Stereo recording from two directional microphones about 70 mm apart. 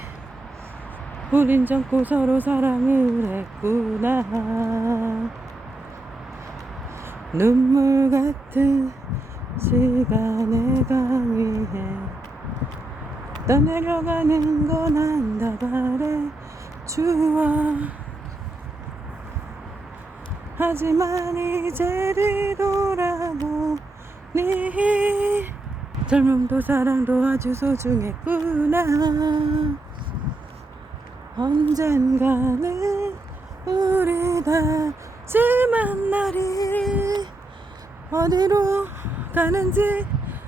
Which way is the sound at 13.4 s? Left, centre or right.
Right.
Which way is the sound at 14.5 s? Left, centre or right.
Right.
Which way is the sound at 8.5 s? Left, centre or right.
Right.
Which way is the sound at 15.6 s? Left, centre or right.
Right.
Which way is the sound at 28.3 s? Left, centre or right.
Right.